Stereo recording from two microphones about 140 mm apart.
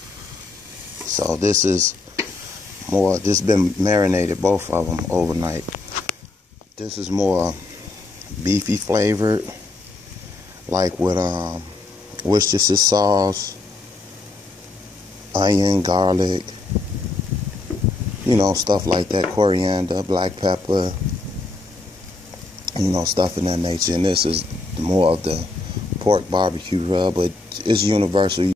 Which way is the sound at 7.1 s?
5° right (ahead or behind).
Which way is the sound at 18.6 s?
30° right (ahead or behind).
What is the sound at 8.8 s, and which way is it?
Speech, 25° right (ahead or behind).